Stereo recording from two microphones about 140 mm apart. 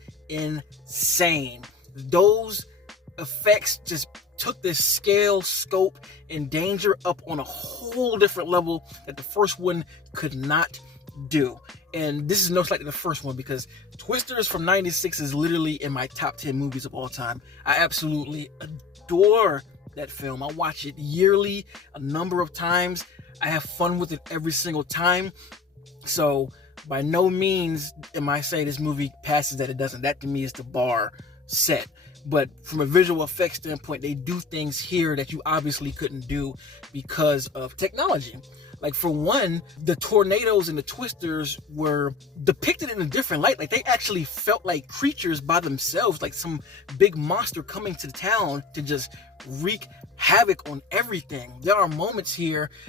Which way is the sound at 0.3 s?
25° right (ahead or behind).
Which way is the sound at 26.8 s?
25° right (ahead or behind).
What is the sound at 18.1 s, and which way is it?
Speech, 30° right (ahead or behind).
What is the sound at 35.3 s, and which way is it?
Speech, 30° right (ahead or behind).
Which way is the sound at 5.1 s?
30° right (ahead or behind).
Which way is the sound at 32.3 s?
20° right (ahead or behind).